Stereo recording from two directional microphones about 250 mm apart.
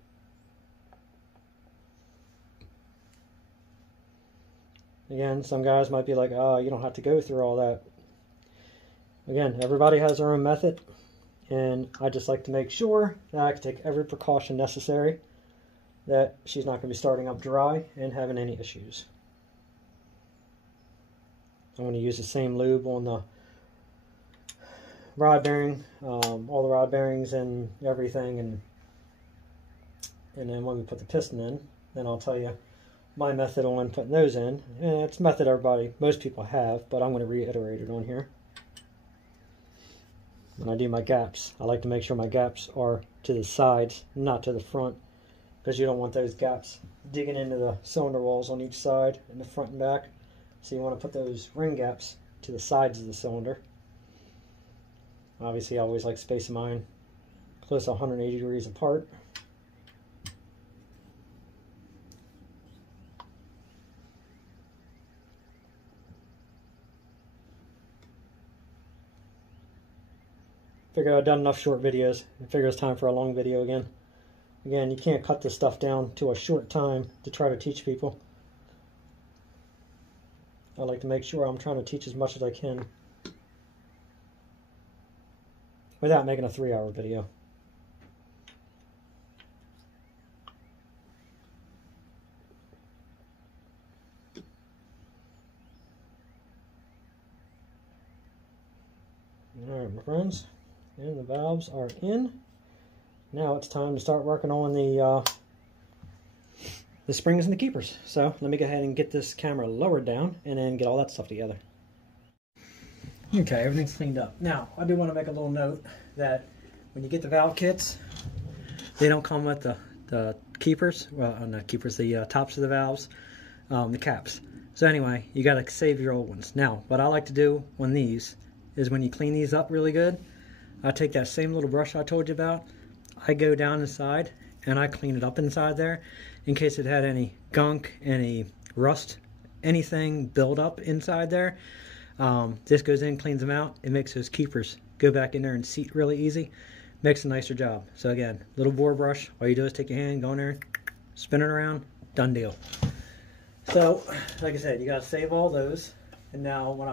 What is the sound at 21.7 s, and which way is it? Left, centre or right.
Speech, right.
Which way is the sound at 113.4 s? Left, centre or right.
Left.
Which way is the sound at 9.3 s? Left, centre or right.
Right.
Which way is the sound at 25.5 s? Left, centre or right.
Centre.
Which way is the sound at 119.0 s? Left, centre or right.
Left.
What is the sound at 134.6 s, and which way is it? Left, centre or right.
Speech, left.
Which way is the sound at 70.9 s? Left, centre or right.
Right.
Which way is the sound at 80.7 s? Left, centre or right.
Right.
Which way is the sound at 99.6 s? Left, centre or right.
Right.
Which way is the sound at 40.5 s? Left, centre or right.
Right.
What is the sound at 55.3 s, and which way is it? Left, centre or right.
Speech, right.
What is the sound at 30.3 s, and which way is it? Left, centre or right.
A man's voice, right.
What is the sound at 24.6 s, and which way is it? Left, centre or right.
Tick-tock, centre.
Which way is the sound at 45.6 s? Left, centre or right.
Right.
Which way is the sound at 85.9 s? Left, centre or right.
Right.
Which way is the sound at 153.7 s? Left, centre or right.
Left.